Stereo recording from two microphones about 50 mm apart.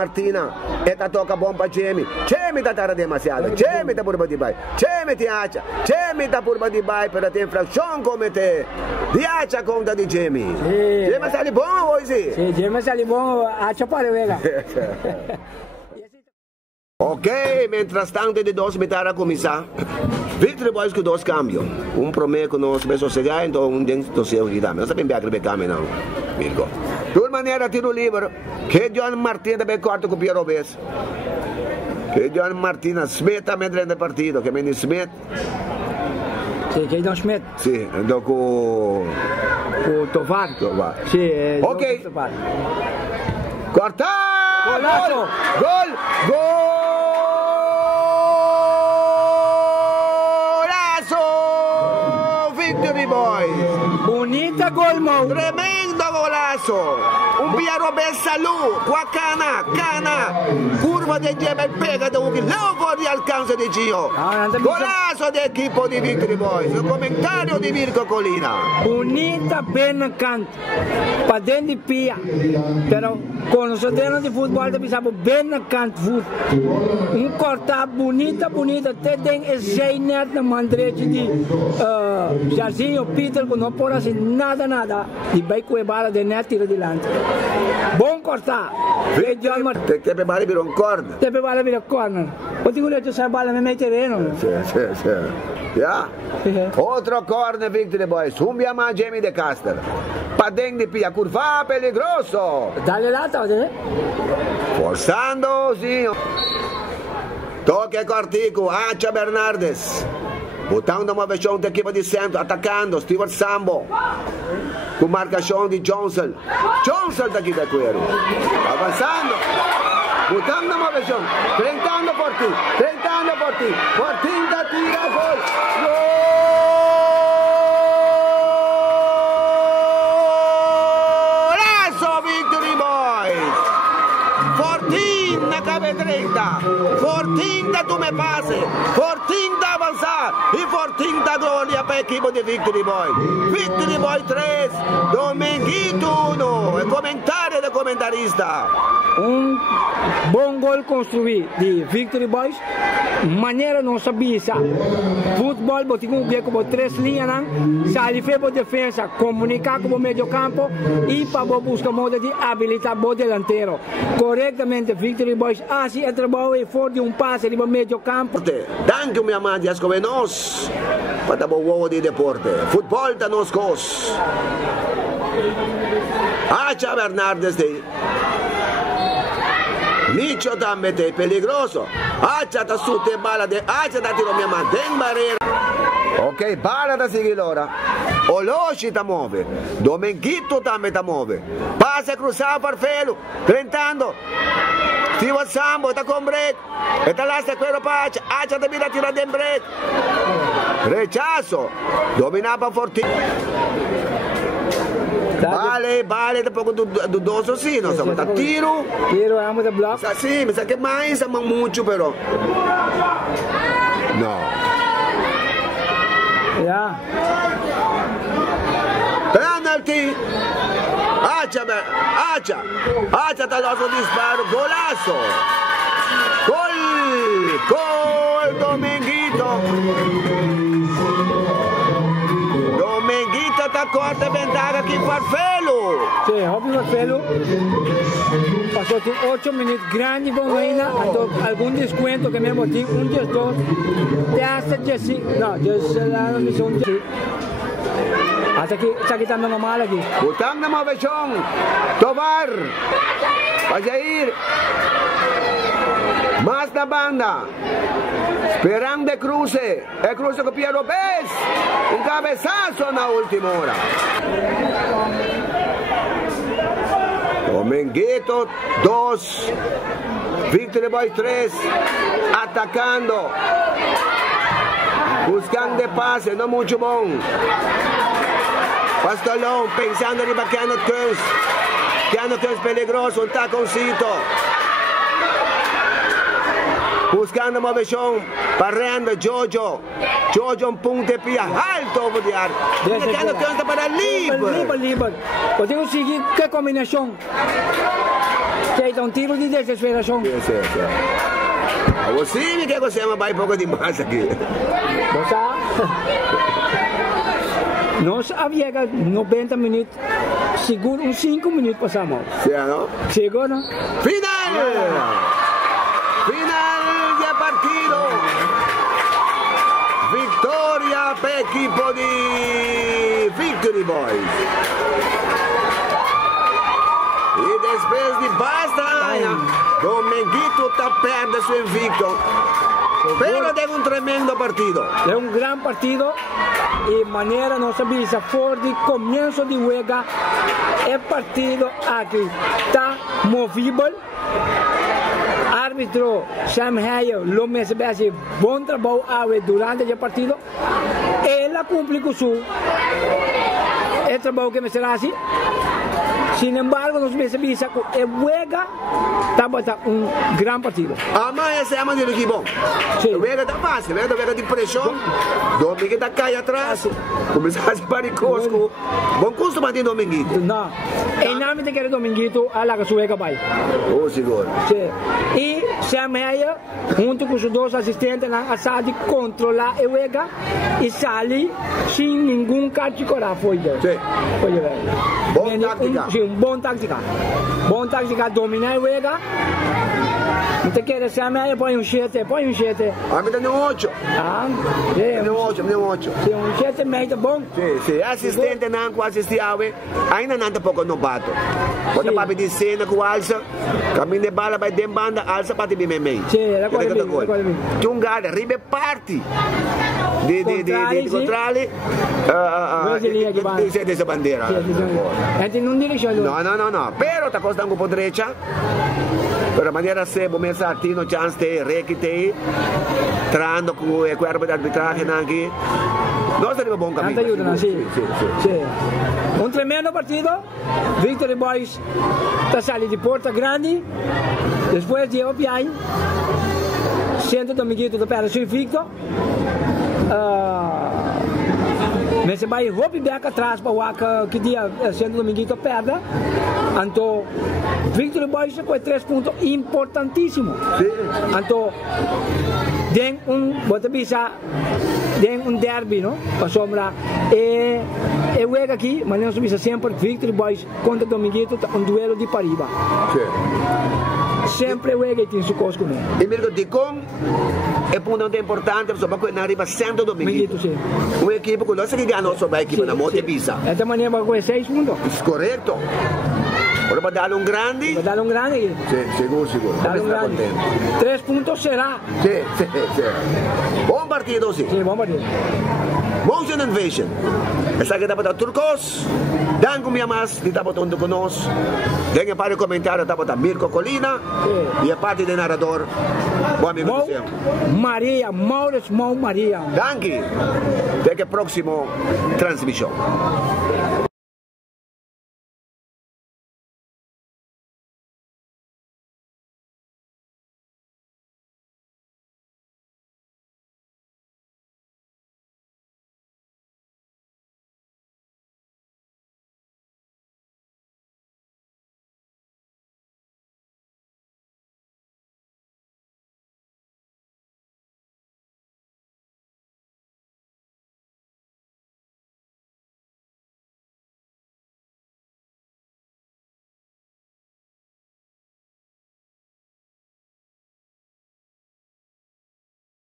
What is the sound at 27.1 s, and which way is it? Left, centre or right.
A man's voice, centre.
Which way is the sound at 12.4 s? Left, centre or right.
Left.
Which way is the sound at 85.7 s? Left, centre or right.
Left.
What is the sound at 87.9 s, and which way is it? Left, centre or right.
A man's voice, left.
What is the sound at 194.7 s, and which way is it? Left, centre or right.
Speech, centre.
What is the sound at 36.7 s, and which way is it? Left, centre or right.
Speech, left.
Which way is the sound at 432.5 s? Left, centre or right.
Left.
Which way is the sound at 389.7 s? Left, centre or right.
Centre.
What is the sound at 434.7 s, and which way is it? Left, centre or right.
Speech, left.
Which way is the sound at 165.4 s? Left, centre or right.
Left.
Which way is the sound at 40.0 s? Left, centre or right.
Left.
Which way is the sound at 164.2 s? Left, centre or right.
Left.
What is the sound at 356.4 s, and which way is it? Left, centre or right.
A man's voice, left.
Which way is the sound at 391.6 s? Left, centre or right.
Left.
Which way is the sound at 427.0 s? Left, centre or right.
Left.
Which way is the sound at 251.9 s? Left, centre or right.
Right.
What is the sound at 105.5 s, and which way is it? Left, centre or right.
A man's voice, right.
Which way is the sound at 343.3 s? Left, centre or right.
Left.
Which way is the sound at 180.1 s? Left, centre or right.
Centre.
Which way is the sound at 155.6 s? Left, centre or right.
Left.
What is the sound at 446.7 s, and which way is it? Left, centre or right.
Speech, left.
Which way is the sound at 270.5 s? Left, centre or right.
Centre.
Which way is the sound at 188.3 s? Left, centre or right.
Centre.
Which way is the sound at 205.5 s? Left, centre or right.
Right.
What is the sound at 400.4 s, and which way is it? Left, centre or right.
A man's voice, centre.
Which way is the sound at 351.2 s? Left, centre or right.
Left.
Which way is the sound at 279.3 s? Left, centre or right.
Centre.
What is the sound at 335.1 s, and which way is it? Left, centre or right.
A man's voice, left.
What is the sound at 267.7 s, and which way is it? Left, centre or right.
A man's voice, centre.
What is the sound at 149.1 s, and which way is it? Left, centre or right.
A man's voice, left.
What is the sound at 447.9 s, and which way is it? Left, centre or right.
A man's voice, left.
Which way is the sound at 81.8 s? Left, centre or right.
Left.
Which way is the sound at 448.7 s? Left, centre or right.
Left.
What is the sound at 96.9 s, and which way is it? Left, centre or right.
A man's voice, right.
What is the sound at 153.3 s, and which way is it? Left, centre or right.
Speech, left.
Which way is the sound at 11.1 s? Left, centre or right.
Centre.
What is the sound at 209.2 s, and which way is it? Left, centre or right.
A man's voice, left.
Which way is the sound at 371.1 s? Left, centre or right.
Left.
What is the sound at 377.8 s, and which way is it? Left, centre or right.
Speech, left.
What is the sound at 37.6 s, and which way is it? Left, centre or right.
A man's voice, centre.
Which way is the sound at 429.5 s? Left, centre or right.
Left.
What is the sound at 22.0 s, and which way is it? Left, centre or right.
Speech, centre.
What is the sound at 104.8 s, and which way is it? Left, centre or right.
A man's voice, centre.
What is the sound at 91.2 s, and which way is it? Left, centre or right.
Speech, left.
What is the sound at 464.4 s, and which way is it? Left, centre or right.
Speech, left.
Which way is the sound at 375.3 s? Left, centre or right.
Left.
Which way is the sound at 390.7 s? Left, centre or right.
Left.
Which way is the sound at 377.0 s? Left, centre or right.
Left.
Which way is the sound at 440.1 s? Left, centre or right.
Left.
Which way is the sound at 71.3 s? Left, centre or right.
Left.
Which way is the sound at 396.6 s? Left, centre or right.
Left.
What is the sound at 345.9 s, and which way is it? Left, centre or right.
A man's voice, left.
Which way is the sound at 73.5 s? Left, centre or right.
Left.